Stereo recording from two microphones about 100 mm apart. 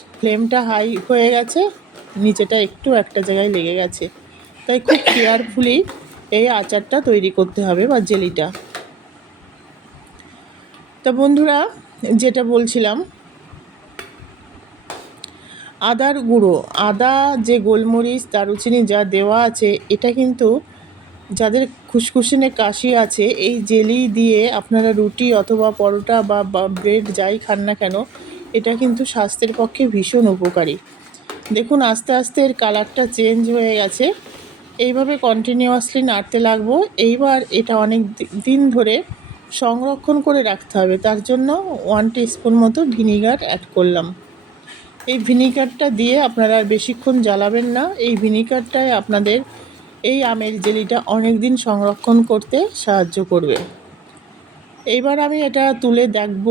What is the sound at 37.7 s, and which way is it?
Speech, 55° right (ahead or behind).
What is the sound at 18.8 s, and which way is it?
Speech, 55° right (ahead or behind).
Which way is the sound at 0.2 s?
60° right (ahead or behind).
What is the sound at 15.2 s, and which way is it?
Speech, 60° right (ahead or behind).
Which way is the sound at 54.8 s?
55° right (ahead or behind).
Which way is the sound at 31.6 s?
50° right (ahead or behind).